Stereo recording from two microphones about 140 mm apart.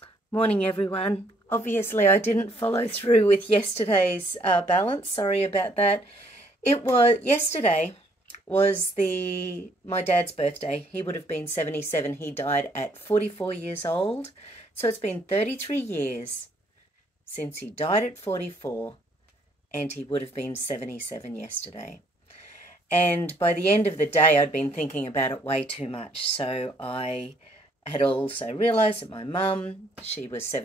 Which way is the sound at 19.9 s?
45° left (ahead or behind).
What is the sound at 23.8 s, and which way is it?
Speech, 50° left (ahead or behind).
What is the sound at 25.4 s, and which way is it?
Speech, 45° left (ahead or behind).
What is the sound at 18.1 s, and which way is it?
Speech, 20° left (ahead or behind).